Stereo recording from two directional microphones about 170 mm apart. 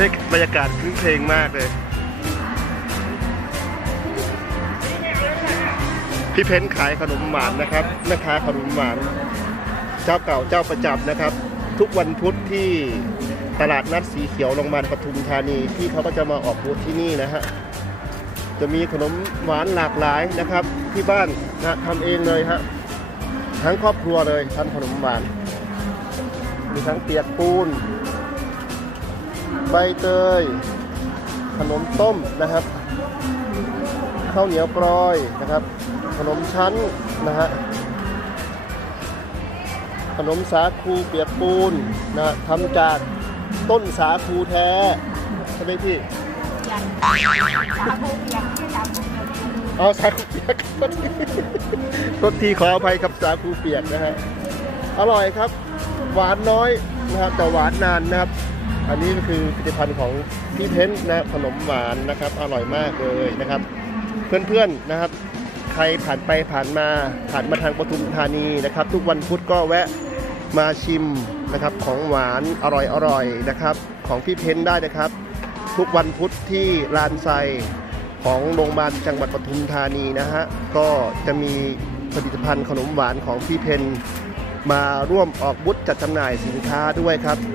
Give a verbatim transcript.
บรรยากาศคลื้นเพลงมากเลยพี่เพ้นขายขนมหวานนะครับแม่ค้าขนมหวานเจ้าเก่าเจ้าประจำนะครับทุกวันพุธที่ตลาดนัดสีเขียวโรงพยาบาลปทุมธานีพี่เขาก็จะมาออกบูธที่นี่นะฮะจะมีขนมหวานหลากหลายนะครับที่บ้านนะทำเองเลยฮะทั้งครอบครัวเลยทำขนมหวานมีทั้งเปียกปูนใบเตยขนมต้มนะครับข้าวเหนียวกรอยนะครับขนมชั้นนะฮะขนมสาคูเปียกปูนนะทำจากต้นสาคูแท้ใช่ไหมพี่อ๋อสาคูเปียกรสทีขออภัยครับสาคูเปียกนะฮะอร่อยครับหวานน้อยนะครับแต่หวานนานนะครับอันนี้ก็คือผลิตภัณฑ์ของพี่เพ้นนะขนมหวานนะครับอร่อยมากเลยนะครับเพื่อนๆนะครับใครผ่านไปผ่านมาผ่านมาทางปทุมธานีนะครับทุกวันพุธก็แวะมาชิมนะครับของหวานอร่อยๆนะครับของพี่เพ้นได้นะครับทุกวันพุธที่ลานไซของโรงพยาบาลจังหวัดปทุมธานีนะฮะก็จะมีผลิตภัณฑ์ขนมหวานของพี่เพ้นมาร่วมออกบูธจัดจำหน่ายสินค้าด้วยครับ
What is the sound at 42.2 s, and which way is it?
Speech, 30° left (ahead or behind).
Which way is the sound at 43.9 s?
30° left (ahead or behind).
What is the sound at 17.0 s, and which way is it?
Speech, 5° left (ahead or behind).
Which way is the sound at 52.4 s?
5° left (ahead or behind).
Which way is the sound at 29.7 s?
20° left (ahead or behind).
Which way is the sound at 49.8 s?
25° left (ahead or behind).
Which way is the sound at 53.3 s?
30° left (ahead or behind).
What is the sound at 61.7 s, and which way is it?
Speech, centre (ahead or behind).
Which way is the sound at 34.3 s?
20° left (ahead or behind).